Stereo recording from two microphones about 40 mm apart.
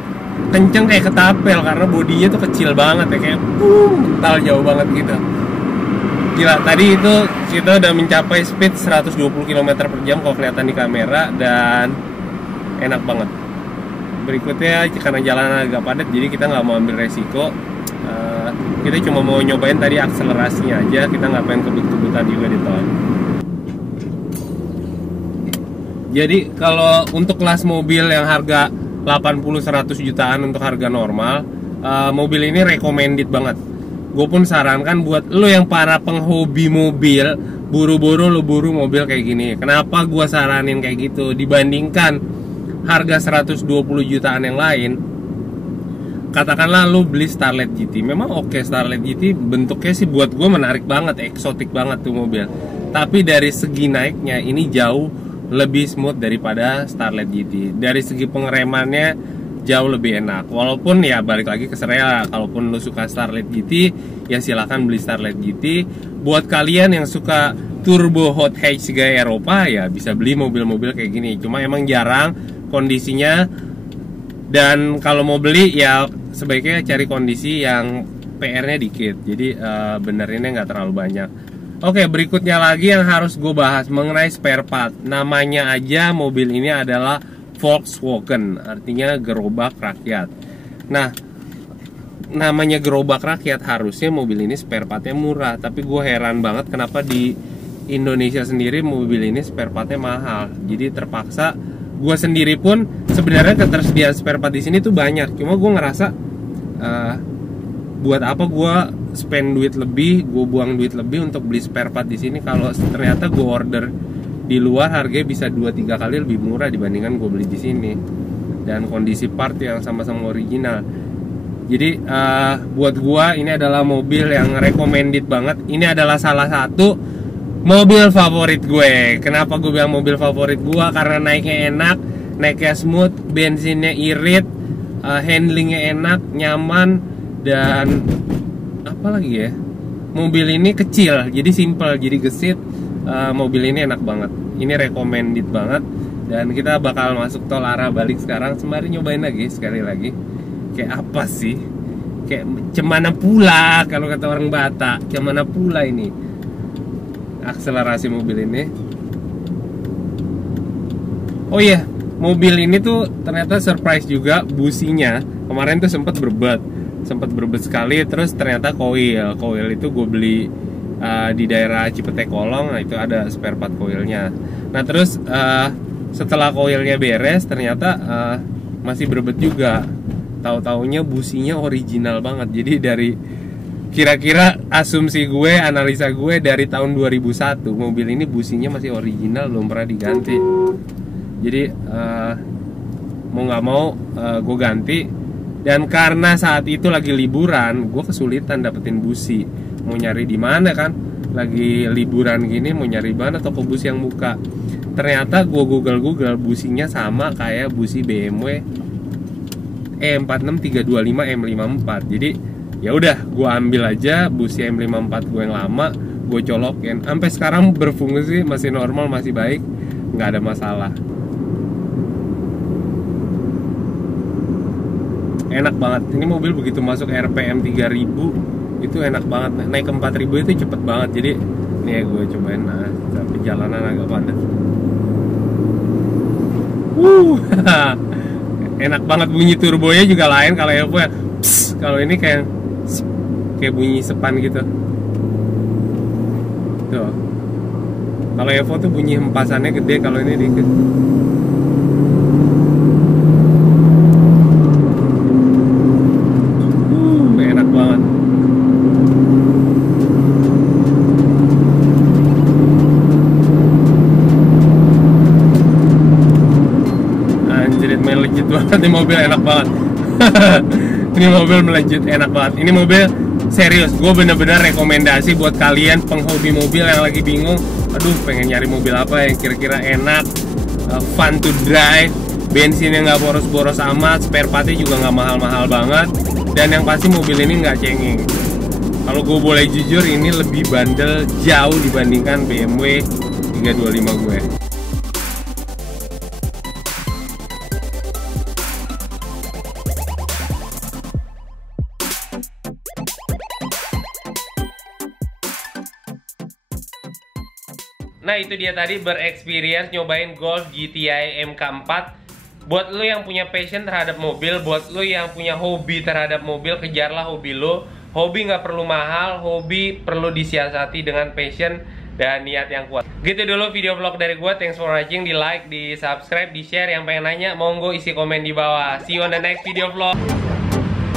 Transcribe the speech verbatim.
kenceng kayak ketapel karena bodinya tuh kecil banget ya, kayak boom, mental jauh banget gitu. Gila, tadi itu kita udah mencapai speed seratus dua puluh kilometer per jam kalau kelihatan di kamera, dan enak banget. Berikutnya karena jalanan agak padat jadi kita nggak mau ambil resiko, uh, kita cuma mau nyobain tadi akselerasinya aja, kita nggak pengen kebut-kebutan juga di tol. Jadi kalau untuk kelas mobil yang harga delapan puluh sampai seratus jutaan untuk harga normal, uh, mobil ini recommended banget. Gue pun sarankan buat lo yang para penghobi mobil, buru-buru lo buru mobil kayak gini. Kenapa gue saranin kayak gitu? Dibandingkan harga seratus dua puluh jutaan yang lain, katakanlah lo beli Starlet G T. Memang oke, okay, Starlet G T bentuknya sih buat gue menarik banget, eksotik banget tuh mobil. Tapi dari segi naiknya ini jauh lebih smooth daripada Starlet G T. Dari segi pengeremannya jauh lebih enak. Walaupun ya balik lagi ke saya, kalaupun lo suka Starlet G T ya silahkan beli Starlet G T. Buat kalian yang suka turbo hot hatch gaya Eropa ya bisa beli mobil-mobil kayak gini. Cuma emang jarang kondisinya, dan kalau mau beli ya sebaiknya cari kondisi yang P R-nya dikit. Jadi uh, benerinnya nggak terlalu banyak. Oke, berikutnya lagi yang harus gue bahas mengenai spare part. Namanya aja mobil ini adalah Volkswagen, artinya gerobak rakyat. Nah, namanya gerobak rakyat harusnya mobil ini spare partnya murah. Tapi gue heran banget kenapa di Indonesia sendiri mobil ini spare partnya mahal. Jadi terpaksa gue sendiri pun sebenarnya ketersediaan spare part di sini tuh banyak. Cuma gue ngerasa uh, buat apa gue spend duit lebih, gue buang duit lebih untuk beli spare part di sini kalau ternyata gue order di luar harganya bisa dua tiga kali lebih murah dibandingkan gue beli di sini, dan kondisi part yang sama-sama original. Jadi uh, buat gue ini adalah mobil yang recommended banget. Ini adalah salah satu mobil favorit gue. Kenapa gue bilang mobil favorit gue? Karena naiknya enak, naiknya smooth, bensinnya irit, uh, handlingnya enak, nyaman, dan apa lagi ya? Mobil ini kecil, jadi simple, jadi gesit. Uh, mobil ini enak banget, ini recommended banget, dan kita bakal masuk tol arah balik sekarang. Sembari nyobain lagi sekali lagi, kayak apa sih, kayak cemana pula kalau kata orang Batak, cemana pula ini akselerasi mobil ini. Oh iya, mobil ini tuh ternyata surprise juga, businya kemarin tuh sempat berbet, sempat berbet sekali, terus ternyata koil, koil itu gue beli Uh, di daerah Cipete Kolong, nah itu ada spare part koilnya. Nah terus uh, setelah koilnya beres ternyata uh, masih berbet juga. Tahu-taunya businya original banget. Jadi dari Kira-kira asumsi gue, analisa gue dari tahun dua ribu satu, mobil ini businya masih original, belum pernah diganti. Jadi uh, mau nggak mau uh, gue ganti. Dan karena saat itu lagi liburan, gue kesulitan dapetin busi. Mau nyari di mana kan? Lagi liburan gini, mau nyari mana toko busi yang buka. Ternyata gue google-google, businya sama kayak busi B M W E empat enam tiga dua lima M lima empat. Jadi ya udah, gue ambil aja busi M lima empat gue yang lama, gue colokin. Sampai sekarang berfungsi, masih normal, masih baik, nggak ada masalah. Enak banget, ini mobil begitu masuk R P M tiga ribu itu enak banget, naik ke empat ribu itu cepet banget. Jadi nih gue cobain, nah, tapi jalanan agak padat. Wuh, enak banget, bunyi turbonya juga lain kalau Evo ya. Psst, kalau ini kayak kayak bunyi sepan gitu. Tuh, kalau Evo tuh bunyi hempasannya gede, kalau ini dikit. Melejit banget, ini mobil enak banget. Ini mobil melejit enak banget. Ini mobil serius, gue bener-bener rekomendasi buat kalian penghobi mobil yang lagi bingung, aduh pengen nyari mobil apa yang kira-kira enak, uh, fun to drive, bensinnya nggak boros-boros amat, spare partnya juga nggak mahal-mahal banget, dan yang pasti mobil ini nggak cengeng. Kalau gue boleh jujur, ini lebih bandel jauh dibandingkan B M W tiga dua lima gue. Nah itu dia tadi berexperience nyobain Golf G T I M K empat. Buat lo yang punya passion terhadap mobil, buat lo yang punya hobi terhadap mobil, kejarlah hobi lo. Hobi nggak perlu mahal, hobi perlu disiasati dengan passion dan niat yang kuat. Gitu dulu video vlog dari gue. Thanks for watching. Di like, di subscribe, di share. Yang pengen nanya monggo isi komen di bawah. See you on the next video vlog.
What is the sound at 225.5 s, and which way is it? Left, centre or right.
Speech, centre.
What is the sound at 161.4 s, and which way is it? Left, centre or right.
A man's voice, centre.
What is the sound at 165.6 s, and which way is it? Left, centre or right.
Speech, centre.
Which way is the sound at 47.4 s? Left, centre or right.
Centre.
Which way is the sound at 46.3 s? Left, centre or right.
Centre.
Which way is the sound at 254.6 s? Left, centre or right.
Centre.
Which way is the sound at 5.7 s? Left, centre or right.
Centre.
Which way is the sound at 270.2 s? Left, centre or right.
Centre.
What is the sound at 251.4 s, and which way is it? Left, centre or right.
Vehicle, centre.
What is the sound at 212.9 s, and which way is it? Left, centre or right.
Speech, centre.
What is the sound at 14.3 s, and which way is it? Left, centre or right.
Speech, centre.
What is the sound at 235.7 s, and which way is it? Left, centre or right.
Vehicle, centre.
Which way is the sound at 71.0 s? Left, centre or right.
Centre.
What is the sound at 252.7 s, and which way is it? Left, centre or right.
Vehicle, centre.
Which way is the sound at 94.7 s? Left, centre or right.
Centre.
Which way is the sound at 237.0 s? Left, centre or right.
Centre.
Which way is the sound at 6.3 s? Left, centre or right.
Centre.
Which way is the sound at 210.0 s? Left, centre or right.
Centre.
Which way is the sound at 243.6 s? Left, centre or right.
Centre.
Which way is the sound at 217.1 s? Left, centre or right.
Centre.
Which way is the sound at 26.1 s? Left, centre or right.
Centre.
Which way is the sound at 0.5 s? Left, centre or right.
Centre.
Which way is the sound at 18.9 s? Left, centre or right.
Centre.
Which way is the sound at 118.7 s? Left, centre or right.
Centre.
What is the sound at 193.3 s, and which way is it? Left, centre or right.
Speech, centre.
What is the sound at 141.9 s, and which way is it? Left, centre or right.
Speech, centre.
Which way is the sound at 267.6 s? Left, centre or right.
Centre.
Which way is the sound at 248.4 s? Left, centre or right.
Centre.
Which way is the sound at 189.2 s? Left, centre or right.
Centre.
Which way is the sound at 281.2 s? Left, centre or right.
Centre.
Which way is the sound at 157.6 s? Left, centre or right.
Centre.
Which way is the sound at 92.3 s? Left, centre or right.
Centre.